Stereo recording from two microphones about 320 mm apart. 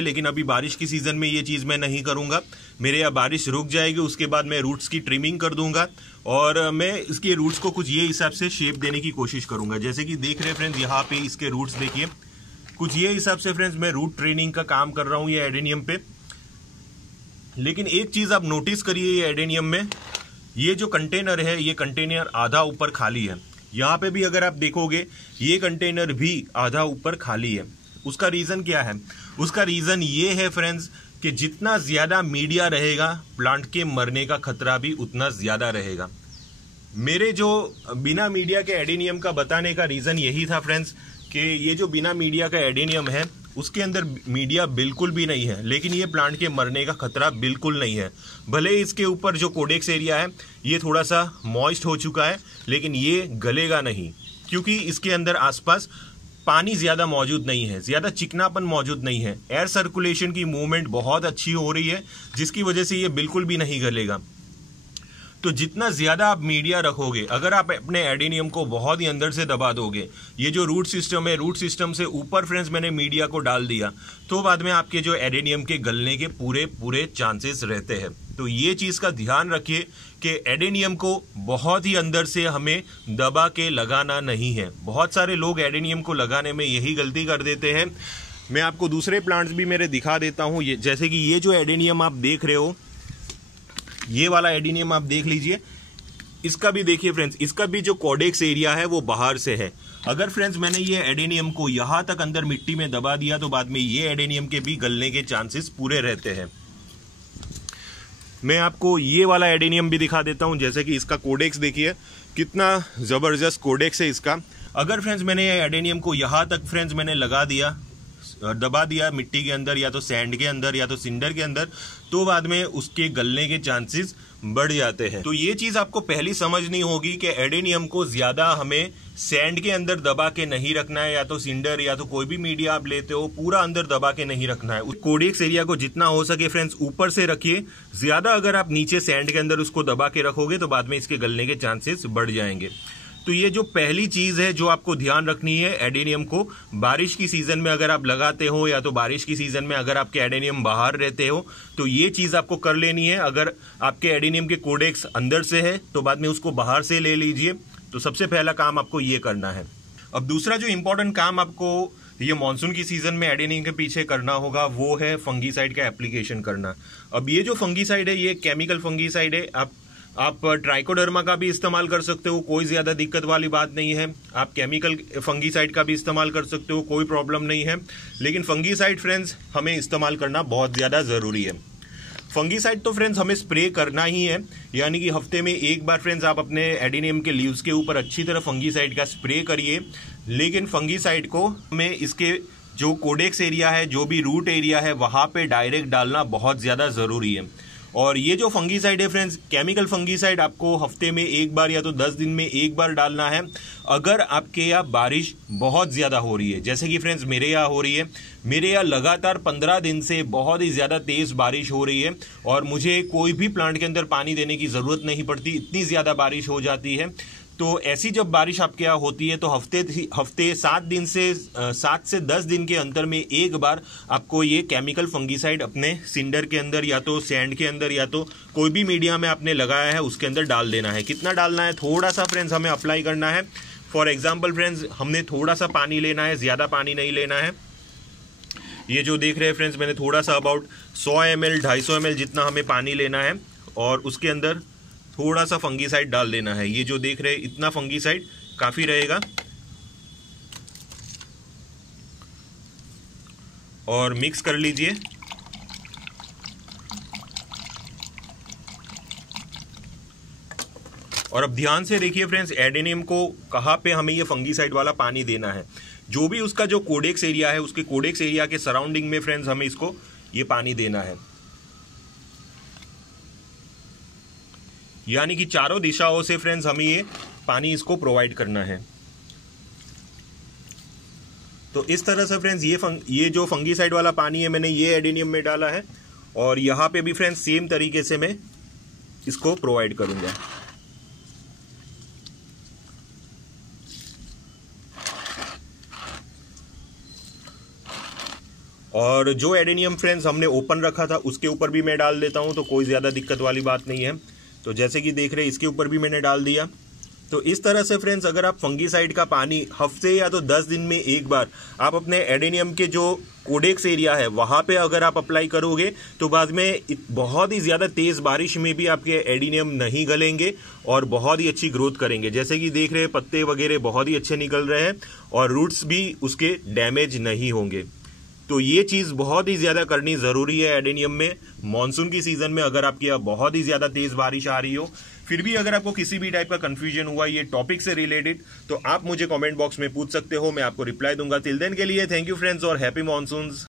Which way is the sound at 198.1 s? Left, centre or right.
Centre.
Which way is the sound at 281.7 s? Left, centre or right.
Centre.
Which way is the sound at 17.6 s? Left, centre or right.
Centre.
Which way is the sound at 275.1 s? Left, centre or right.
Centre.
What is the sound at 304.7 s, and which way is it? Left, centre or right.
Speech, left.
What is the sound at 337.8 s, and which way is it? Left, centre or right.
A man's voice, centre.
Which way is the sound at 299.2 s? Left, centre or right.
Centre.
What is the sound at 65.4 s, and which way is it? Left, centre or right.
A man's voice, centre.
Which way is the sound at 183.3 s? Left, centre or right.
Centre.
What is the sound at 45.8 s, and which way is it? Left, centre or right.
A man's voice, centre.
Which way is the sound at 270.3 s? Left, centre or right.
Centre.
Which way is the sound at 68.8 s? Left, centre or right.
Centre.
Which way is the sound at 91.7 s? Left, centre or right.
Centre.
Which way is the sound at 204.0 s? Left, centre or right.
Centre.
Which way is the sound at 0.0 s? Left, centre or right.
Centre.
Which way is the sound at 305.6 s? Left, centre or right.
Centre.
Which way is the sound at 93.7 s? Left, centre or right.
Centre.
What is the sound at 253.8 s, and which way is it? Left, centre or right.
Speech, centre.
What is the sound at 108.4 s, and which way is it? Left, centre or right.
Speech, centre.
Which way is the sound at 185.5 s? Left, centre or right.
Centre.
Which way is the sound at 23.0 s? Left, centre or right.
Centre.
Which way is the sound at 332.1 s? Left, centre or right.
Centre.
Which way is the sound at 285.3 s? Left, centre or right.
Centre.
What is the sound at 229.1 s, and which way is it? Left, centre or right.
Speech, centre.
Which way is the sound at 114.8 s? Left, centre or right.
Centre.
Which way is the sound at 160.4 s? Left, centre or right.
Centre.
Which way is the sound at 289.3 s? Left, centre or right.
Centre.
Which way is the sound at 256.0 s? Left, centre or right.
Centre.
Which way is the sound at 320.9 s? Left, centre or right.
Centre.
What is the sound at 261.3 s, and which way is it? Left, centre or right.
A man's voice, centre.